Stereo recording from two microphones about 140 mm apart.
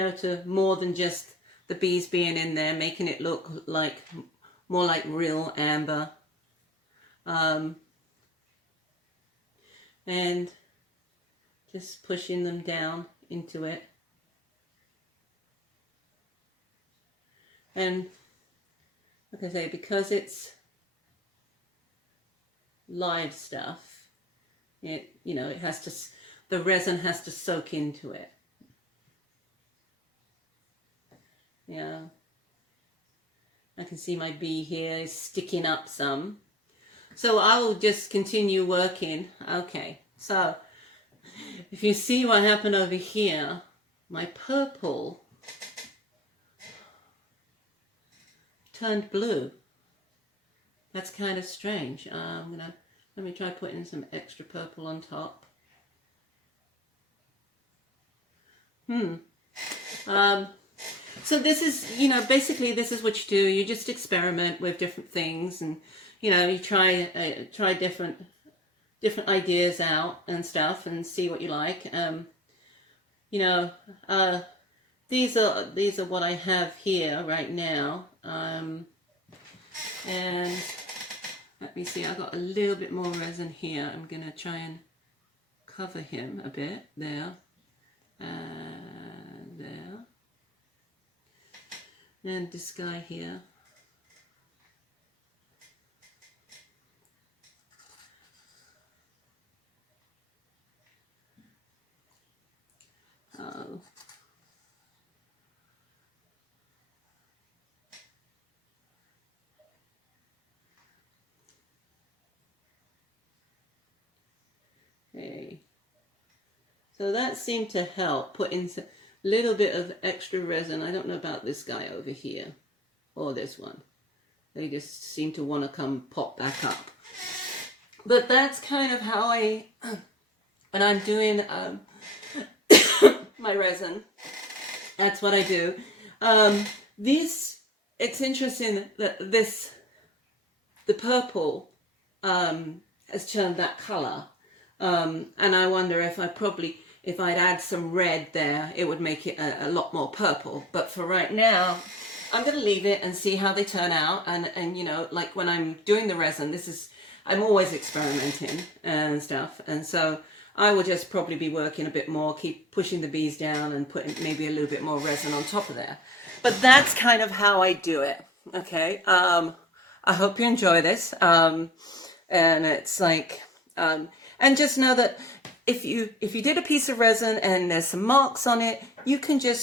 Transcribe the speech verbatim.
to more than just the bees being in there, making it look like more like real amber. Um, and just pushing them down into it. And like I say, because it's live stuff, it, you know, it has to, the resin has to soak into it. Yeah. I can see my bee here is sticking up some. So I will just continue working. Okay, so if you see what happened over here, my purple turned blue. That's kind of strange. Uh, I'm gonna, let me try putting some extra purple on top. Hmm. Um, so this is, you know, basically this is what you do. You just experiment with different things, and, you know, you try, uh, try different, different ideas out and stuff, and see what you like. Um, you know, uh, these are, these are what I have here right now. Um, and let me see, I've got a little bit more resin here. I'm going to try and cover him a bit there, and there, and this guy here. Oh. Okay. So that seemed to help, put in a little bit of extra resin. I don't know about this guy over here or this one. They just seem to want to come pop back up. But that's kind of how I, when I'm doing um, my resin, that's what I do. Um, these, it's interesting that this, the purple um, has turned that color. Um, and I wonder if I probably, if I'd add some red there, it would make it a, a lot more purple. But for right now, I'm going to leave it and see how they turn out. And, and, you know, like when I'm doing the resin, this is, I'm always experimenting and stuff. And so I will just probably be working a bit more, keep pushing the bees down and putting maybe a little bit more resin on top of there. But that's kind of how I do it. Okay. Um, I hope you enjoy this. Um, and it's like, um, and just know that if you if you did a piece of resin and there's some marks on it, you can just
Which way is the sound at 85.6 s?
40° left (ahead or behind).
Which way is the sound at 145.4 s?
45° left (ahead or behind).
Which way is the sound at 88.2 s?
40° left (ahead or behind).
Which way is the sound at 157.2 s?
40° left (ahead or behind).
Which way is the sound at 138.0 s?
45° left (ahead or behind).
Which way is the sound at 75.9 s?
40° left (ahead or behind).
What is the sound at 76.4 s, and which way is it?
Speech, 25° left (ahead or behind).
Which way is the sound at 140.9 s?
40° left (ahead or behind).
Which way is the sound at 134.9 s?
45° left (ahead or behind).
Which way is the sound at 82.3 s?
45° left (ahead or behind).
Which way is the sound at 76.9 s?
35° left (ahead or behind).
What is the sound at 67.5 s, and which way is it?
Speech, 45° left (ahead or behind).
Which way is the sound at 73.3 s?
40° left (ahead or behind).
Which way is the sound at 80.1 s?
40° left (ahead or behind).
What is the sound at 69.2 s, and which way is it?
Speech, 50° left (ahead or behind).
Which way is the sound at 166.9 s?
15° left (ahead or behind).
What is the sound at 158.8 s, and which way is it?
Speech, 45° left (ahead or behind).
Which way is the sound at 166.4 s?
Centre (ahead or behind).